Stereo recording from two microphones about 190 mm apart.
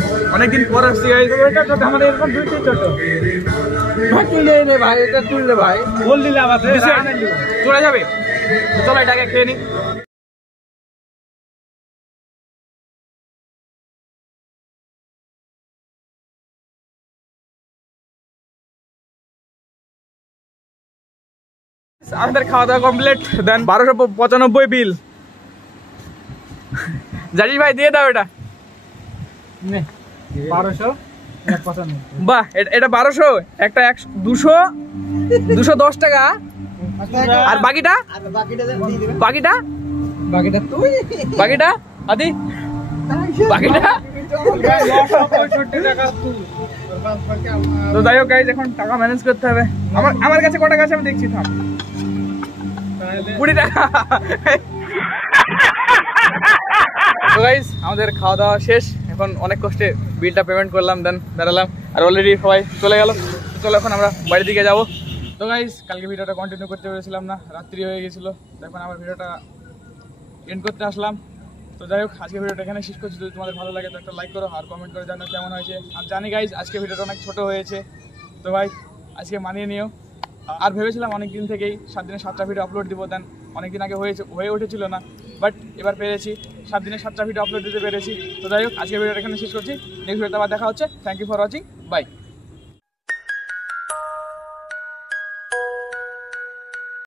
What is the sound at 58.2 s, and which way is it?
Speech, 10° right (ahead or behind).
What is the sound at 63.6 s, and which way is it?
Speech, 10° right (ahead or behind).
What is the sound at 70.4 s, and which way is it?
Speech, centre (ahead or behind).